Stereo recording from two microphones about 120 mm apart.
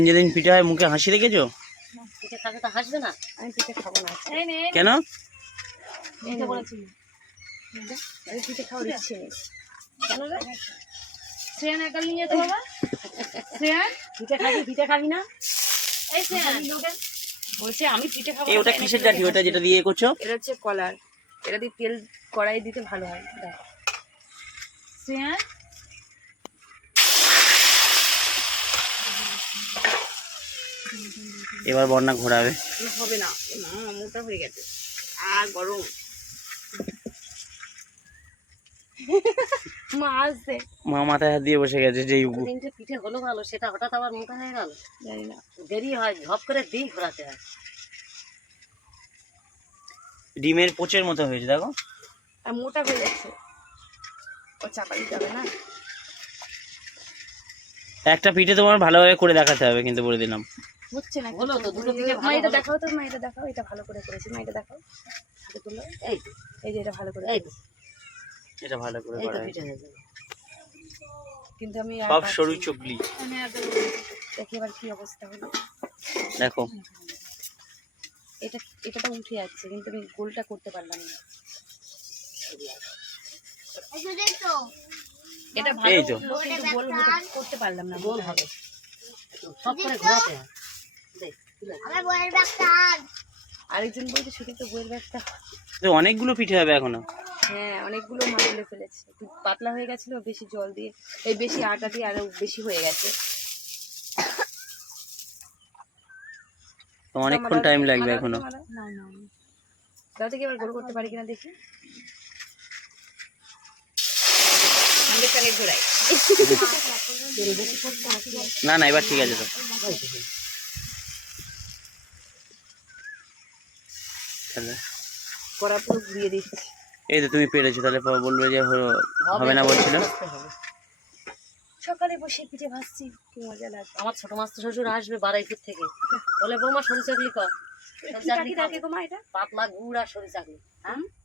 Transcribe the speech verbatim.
যেদিন পিঠা হয় মুখে হাসি রেখেছো? পিঠা খাবে তো হাসবে না? আমি পিঠা খাবো না। কেন? পিঠা বলেছি আমি পিঠা খাওয়ার ইচ্ছে নেই। কেন রে? শ্রেয়ান একা নিয়ে যেতে বাবা। শ্রেয়ান পিঠা খাবি? পিঠা খাবি না? এই শ্রেয়ান বলছে আমি পিঠা খাবো। এই ওটা কিসের জাতি? ওটা যেটা দিয়ে করছো? এটা হচ্ছে কলার। এটা দিয়ে তেল কড়াই দিতে ভালো হয়। দেখো শ্রেয়ান এবার বন্যা ঘোরাবে। হবে না, মোটা হয়ে গেছে আর গরম। মা আসছে, মা মাথায় হাত দিয়ে বসে গেছে। যে তিনটে পিঠে হলো ভালো, সেটা হঠাৎ আবার মোটা হয়ে গেল। জানি না, দেরি হয়, ঝপ করে দিই ঘোরাতে হয়। ডিমের পোচের মতো হয়েছে দেখো, আর মোটা হয়ে যাচ্ছে। ও চাপাই যাবে না। একটা পিঠে তোমার ভালোভাবে করে দেখাতে হবে কিন্তু, বলে দিলাম। হচ্ছে না, হলো তো দুটো পিঠে। মা এটা দেখাও তো, মা এটা দেখাও, এটা ভালো করে করেছি। মা এটা দেখাও, এই এই যে এটা ভালো করে, এই এটা ভালো করে করা হয়েছে। কিন্তু আমি সব সরু চুগলি। আমি আগে দেখি এবার কি অবস্থা হলো। দেখো এটা এটা তো উঠে যাচ্ছে, কিন্তু আমি গোলটা করতে পারলাম না। এই দেখো এটা ভালো হলো, কিন্তু গোল করতে পারলাম না। গোল হবে সব করে ঘোরাতে হয়। দেখ আমার বইয়ের ব্যাগটা আরেকজন বলছে শুধু তো বইয়ের ব্যাগটা। তো অনেকগুলো পিঠে হবে এখনো। হ্যাঁ অনেকগুলো মা তুলে ফেলেছে। একটু পাতলা হয়ে গেছিল, বেশি জল দিয়ে, এই বেশি আটা দিয়ে আরো বেশি হয়ে গেছে। তো অনেকক্ষণ টাইম লাগবে এখনো। না না দাদা কি এবার গোল করতে পারি কিনা দেখি। না না এবার ঠিক আছে। তো কড়া পুরো ঘুরিয়ে দিচ্ছি। এই তো তুমি পেরেছো, তাহলে বলবে যে হবে না বলছিল। সকালে বসে পিঠে ভাজছি, কি মজা লাগবে। আমার ছোট মাস্টার শ্বশুর আসবে বারাইপুর থেকে, বলে বৌমা সরু চাকলি কর। পাতলা গুড় আর সরু চাকলি। হ্যাঁ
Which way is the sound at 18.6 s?
15° right (ahead or behind).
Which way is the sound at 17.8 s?
90° right.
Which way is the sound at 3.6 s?
35° left (ahead or behind).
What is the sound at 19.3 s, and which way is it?
Speech, 30° right (ahead or behind).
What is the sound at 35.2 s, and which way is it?
Speech, 15° right (ahead or behind).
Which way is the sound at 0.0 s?
25° right (ahead or behind).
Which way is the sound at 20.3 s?
5° right (ahead or behind).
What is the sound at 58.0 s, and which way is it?
Speech, 35° right (ahead or behind).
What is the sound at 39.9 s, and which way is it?
Speech, 25° right (ahead or behind).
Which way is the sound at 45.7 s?
15° right (ahead or behind).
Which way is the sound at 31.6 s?
25° right (ahead or behind).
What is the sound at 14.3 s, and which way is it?
Speech, 20° right (ahead or behind).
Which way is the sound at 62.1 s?
15° right (ahead or behind).